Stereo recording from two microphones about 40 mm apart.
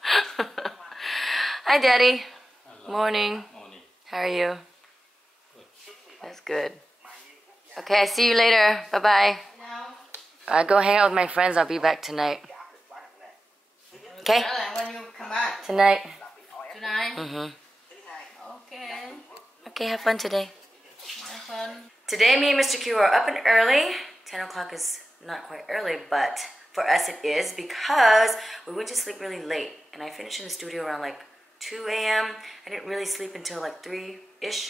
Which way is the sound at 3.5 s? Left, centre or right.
Centre.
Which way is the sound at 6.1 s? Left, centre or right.
Centre.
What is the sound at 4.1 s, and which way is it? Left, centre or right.
Speech, centre.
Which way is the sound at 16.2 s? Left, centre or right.
Left.